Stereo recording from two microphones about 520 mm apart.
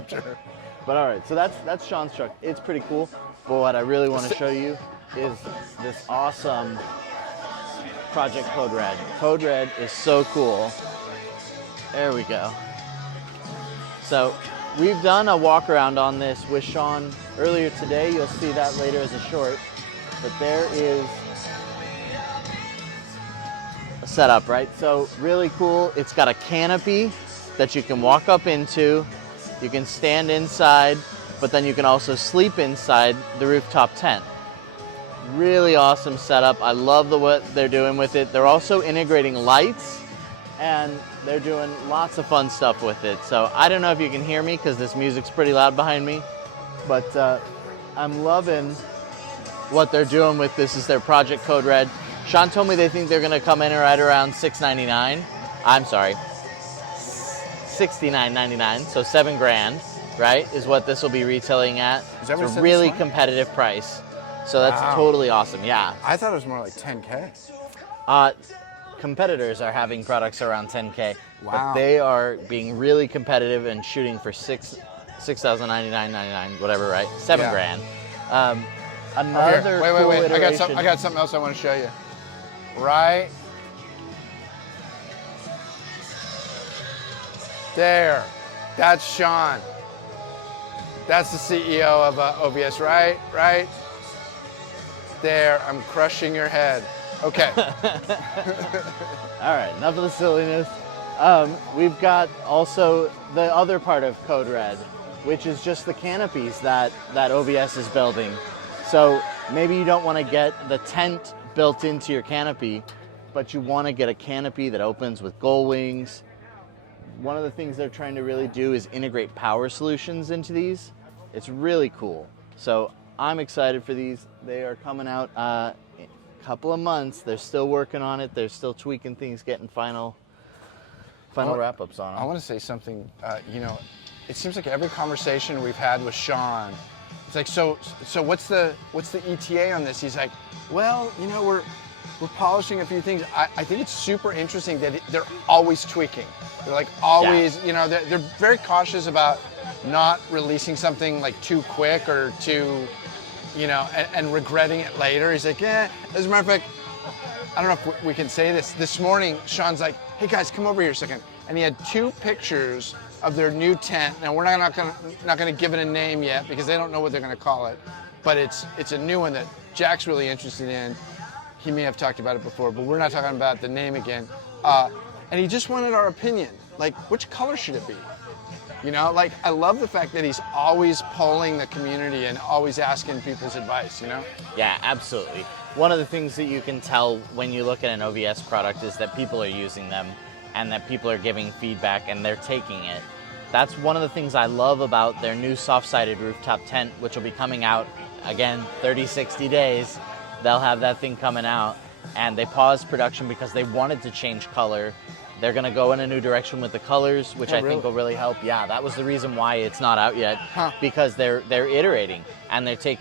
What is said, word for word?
Sure. But all right, so that's that's Sean's truck. It's pretty cool. But what I really want to show you is this awesome Project Code Red. Code Red is so cool. There we go. So we've done a walk around on this with Sean earlier today. You'll see that later as a short. But there is a setup, right? So really cool. It's got a canopy that you can walk up into. You can stand inside, but then you can also sleep inside the rooftop tent. Really awesome setup. I love the what they're doing with it. They're also integrating lights, and they're doing lots of fun stuff with it. So I don't know if you can hear me because this music's pretty loud behind me, but uh, I'm loving what they're doing with this. Is their Project Code Red. Sean told me they think they're gonna come in right around six ninety-nine. I'm sorry, sixty-nine ninety-nine. So seven grand, right, is what this will be retailing at. Is that what it's a really competitive price. So that's wow. Totally awesome. Yeah. I thought it was more like ten K. Uh, competitors are having products around ten K, wow. But they are being really competitive and shooting for six six thousand ninety-nine ninety-nine, whatever, right? Seven yeah. grand. Um, another oh, wait, wait, wait. Cool I got some, I got something else I want to show you. Right there. That's Sean. That's the C E O of uh, O B S, right? Right there. I'm crushing your head. Okay. All right, enough of the silliness. Um, we've got also the other part of Code Red, which is just the canopies that, that O B S is building. So maybe you don't want to get the tent built into your canopy, but you want to get a canopy that opens with gull wings. One of the things they're trying to really do is integrate power solutions into these. It's really cool. So I'm excited for these. They are coming out uh, in a couple of months. They're still working on it. They're still tweaking things, getting final final wrap-ups on them. I want to say something. Uh, you know, it seems like every conversation we've had with Sean, it's like, so so what's the what's the E T A on this? He's like, well, you know, we're we're polishing a few things. I, I think it's super interesting that it, they're always tweaking. They're like always, yeah. you know, they're, they're very cautious about not releasing something like too quick or too, you know, and, and regretting it later. He's like, yeah, as a matter of fact, I don't know if we can say this. This morning, Sean's like, hey guys, come over here a second. And he had two pictures of their new tent. Now we're not, not gonna not gonna give it a name yet because they don't know what they're gonna call it. But it's it's a new one that Jack's really interested in. He may have talked about it before, but we're not talking about the name again. Uh, and he just wanted our opinion. Like, which color should it be? You know, like, I love the fact that he's always polling the community and always asking people's advice, you know? Yeah, absolutely. One of the things that you can tell when you look at an O B S product is that people are using them and that people are giving feedback and they're taking it. That's one of the things I love about their new soft-sided rooftop tent, which will be coming out, again, thirty, sixty days. They'll have that thing coming out. And they paused production because they wanted to change color. They're gonna go in a new direction with the colors, which oh, I really? think will really help. Yeah, that was the reason why it's not out yet, huh. because they're they're iterating and they're taking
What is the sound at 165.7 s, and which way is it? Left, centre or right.
Speech, left.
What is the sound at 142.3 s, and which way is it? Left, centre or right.
Speech, left.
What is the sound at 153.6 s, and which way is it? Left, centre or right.
Speech, left.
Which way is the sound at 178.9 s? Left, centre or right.
Left.